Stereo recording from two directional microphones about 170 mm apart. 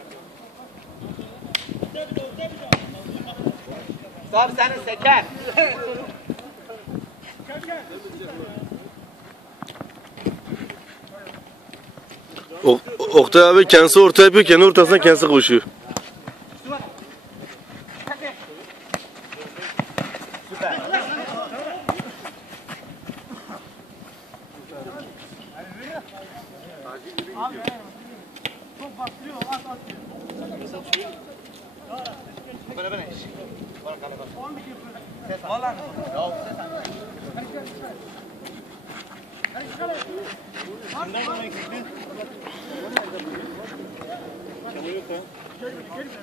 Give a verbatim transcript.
Sağ seni seker. O, Oktay abi kendisi orta yapıyor, kendi ortasına kendisi koşuyor. Süper. Çok bastırıyor, at atıyor. Böyle böyle iş. Bana kale bak. Ses al lan. Yok ses al. Kimden eksikti? Çamur yok ha.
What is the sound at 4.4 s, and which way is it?
Speech, 45° right (ahead or behind).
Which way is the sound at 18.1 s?
5° left (ahead or behind).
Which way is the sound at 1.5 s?
45° right (ahead or behind).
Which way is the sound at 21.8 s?
10° left (ahead or behind).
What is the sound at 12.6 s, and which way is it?
Speech, centre (ahead or behind).